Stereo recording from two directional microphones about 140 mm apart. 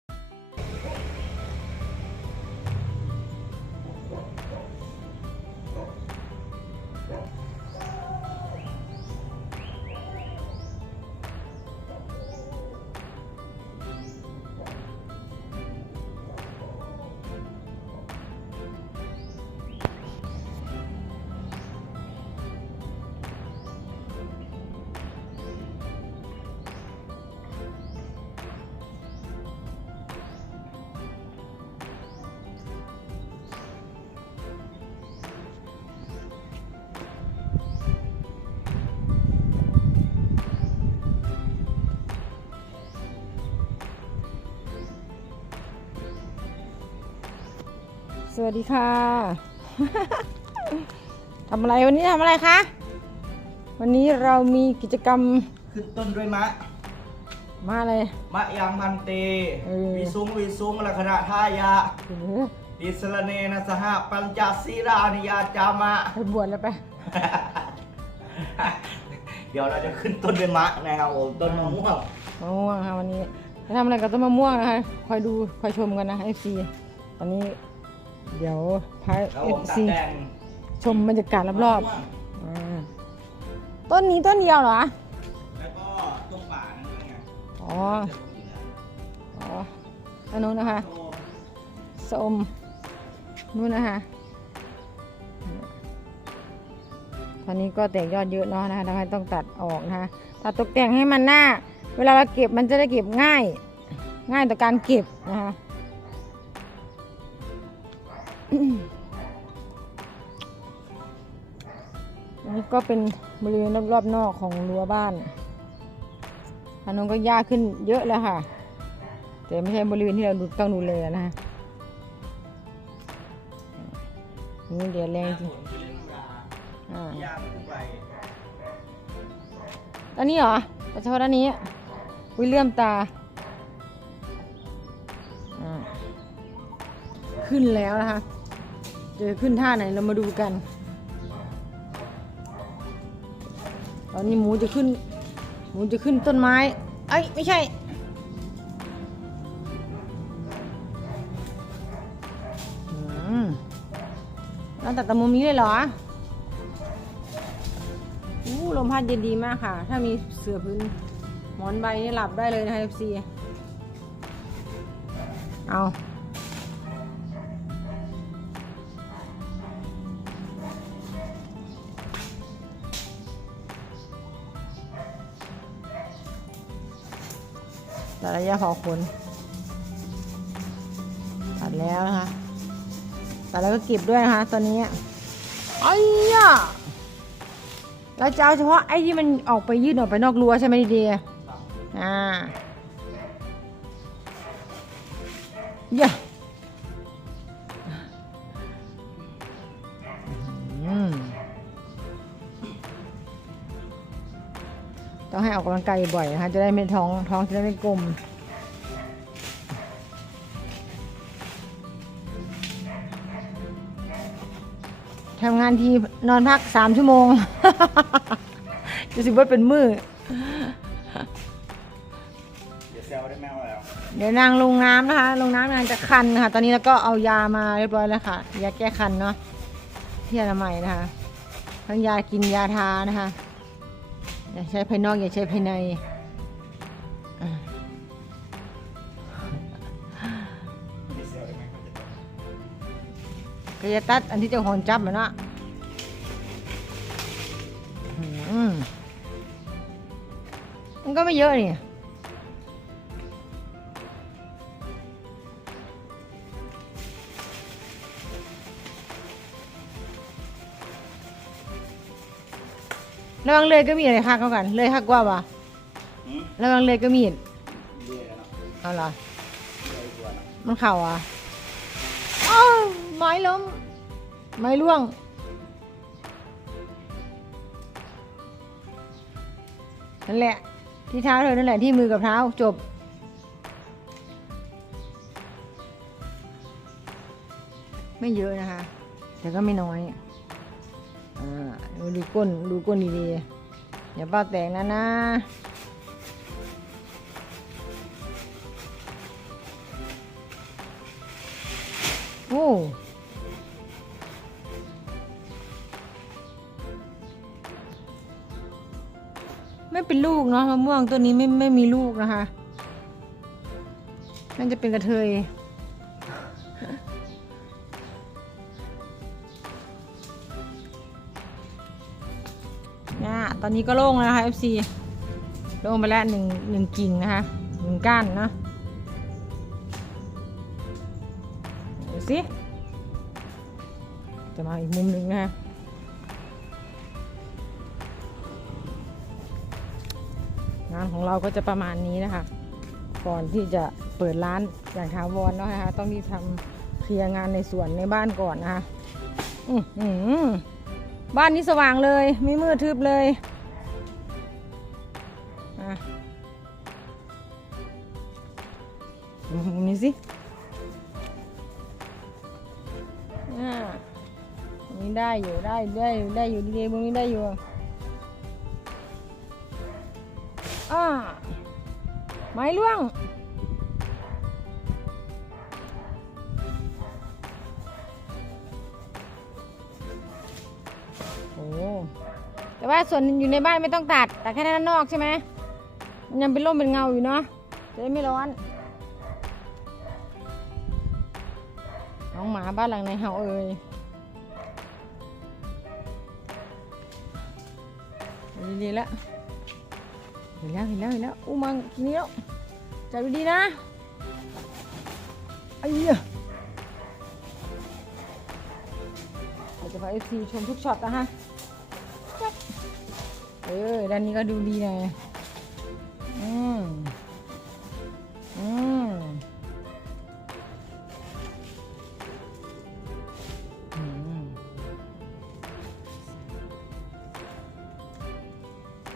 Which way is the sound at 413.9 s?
Centre (ahead or behind).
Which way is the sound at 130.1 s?
Centre (ahead or behind).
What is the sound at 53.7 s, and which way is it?
Speech, 10° right (ahead or behind).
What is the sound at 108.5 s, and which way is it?
Speech, 20° right (ahead or behind).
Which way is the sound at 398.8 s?
Centre (ahead or behind).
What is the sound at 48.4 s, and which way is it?
Speech, 15° left (ahead or behind).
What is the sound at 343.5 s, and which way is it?
Speech, 5° left (ahead or behind).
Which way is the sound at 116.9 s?
20° right (ahead or behind).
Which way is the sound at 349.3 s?
5° left (ahead or behind).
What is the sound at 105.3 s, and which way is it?
Speech, 15° right (ahead or behind).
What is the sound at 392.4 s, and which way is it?
Speech, centre (ahead or behind).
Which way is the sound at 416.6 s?
5° right (ahead or behind).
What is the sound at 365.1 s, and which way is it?
Speech, 10° left (ahead or behind).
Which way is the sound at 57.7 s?
5° right (ahead or behind).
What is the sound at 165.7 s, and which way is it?
Speech, 20° left (ahead or behind).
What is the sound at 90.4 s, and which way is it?
Speech, 5° right (ahead or behind).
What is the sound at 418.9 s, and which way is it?
Music, 10° right (ahead or behind).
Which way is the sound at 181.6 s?
30° right (ahead or behind).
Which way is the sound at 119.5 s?
10° right (ahead or behind).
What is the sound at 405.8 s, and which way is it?
Speech, centre (ahead or behind).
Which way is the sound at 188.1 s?
25° right (ahead or behind).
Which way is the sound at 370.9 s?
10° left (ahead or behind).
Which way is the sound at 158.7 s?
10° left (ahead or behind).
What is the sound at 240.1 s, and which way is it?
Music, 5° left (ahead or behind).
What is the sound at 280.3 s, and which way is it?
Speech, 10° right (ahead or behind).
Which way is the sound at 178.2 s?
25° right (ahead or behind).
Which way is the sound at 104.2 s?
Centre (ahead or behind).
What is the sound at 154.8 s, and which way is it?
A woman's voice, 5° right (ahead or behind).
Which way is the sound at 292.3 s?
20° right (ahead or behind).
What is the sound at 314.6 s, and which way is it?
Speech, 5° left (ahead or behind).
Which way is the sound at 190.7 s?
5° right (ahead or behind).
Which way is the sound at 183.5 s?
25° right (ahead or behind).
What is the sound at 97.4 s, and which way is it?
Speech, 15° left (ahead or behind).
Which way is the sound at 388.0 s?
5° right (ahead or behind).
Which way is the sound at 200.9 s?
Centre (ahead or behind).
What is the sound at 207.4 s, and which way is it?
Speech, 10° left (ahead or behind).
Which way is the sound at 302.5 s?
5° left (ahead or behind).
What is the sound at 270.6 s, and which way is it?
Speech, centre (ahead or behind).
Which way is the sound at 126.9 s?
10° left (ahead or behind).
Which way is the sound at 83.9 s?
25° right (ahead or behind).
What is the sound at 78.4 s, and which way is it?
Speech, 5° right (ahead or behind).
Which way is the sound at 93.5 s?
10° left (ahead or behind).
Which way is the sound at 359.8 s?
Centre (ahead or behind).